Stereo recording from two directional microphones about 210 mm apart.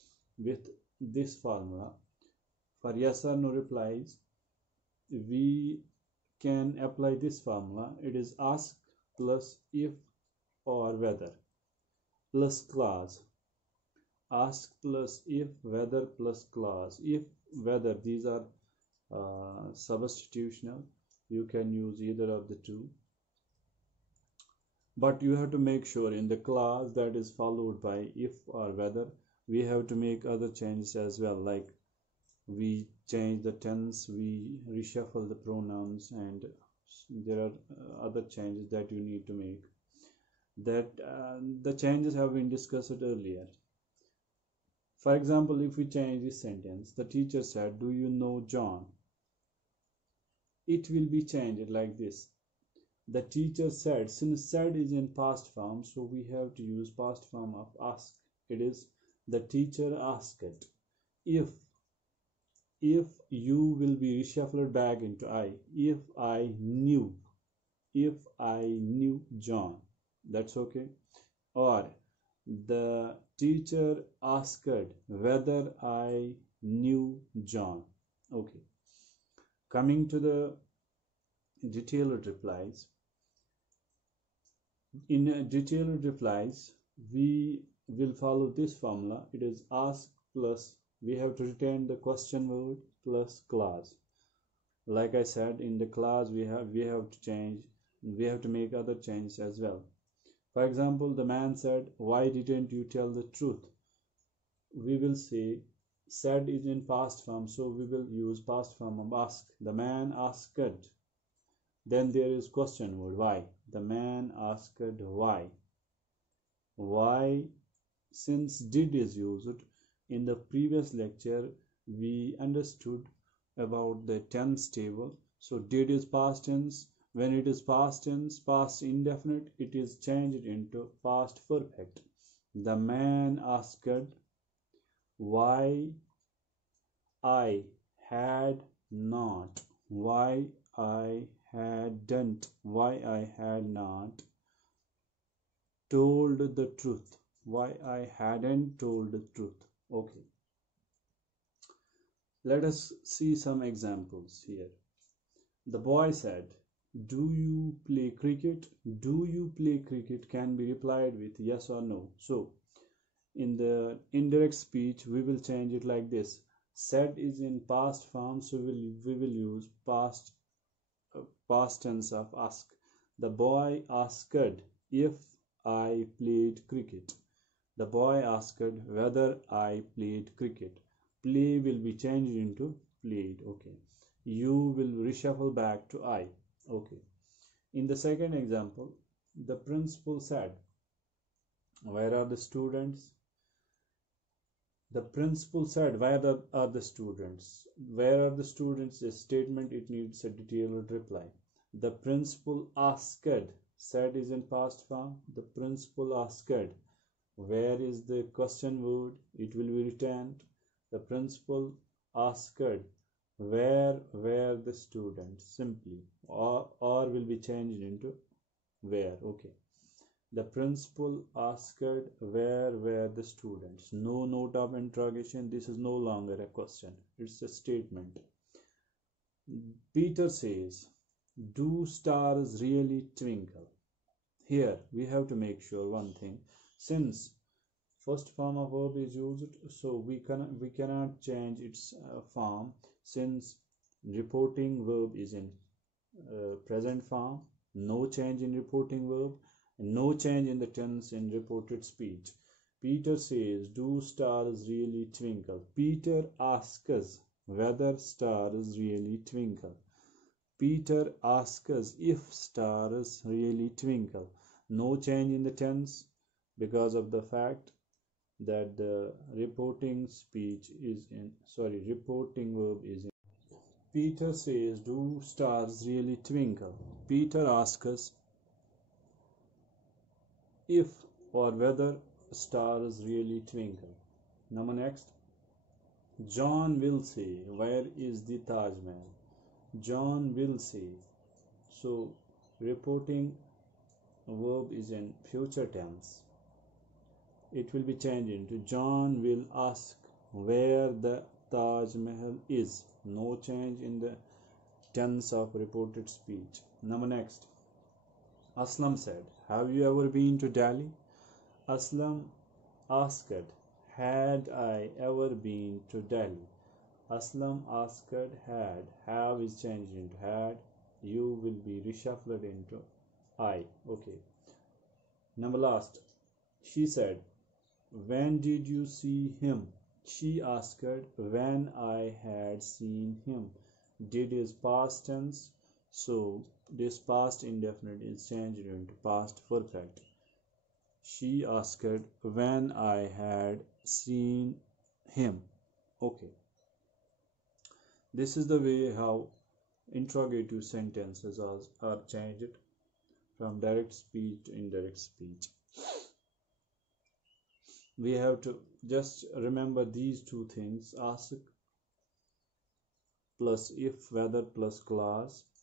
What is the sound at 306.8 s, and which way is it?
Speech, 50° right (ahead or behind).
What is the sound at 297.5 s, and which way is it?
Speech, 45° right (ahead or behind).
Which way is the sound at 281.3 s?
55° right (ahead or behind).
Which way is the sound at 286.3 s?
45° right (ahead or behind).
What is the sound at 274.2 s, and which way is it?
Speech, 40° right (ahead or behind).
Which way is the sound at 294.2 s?
45° right (ahead or behind).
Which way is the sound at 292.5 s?
45° right (ahead or behind).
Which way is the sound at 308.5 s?
50° right (ahead or behind).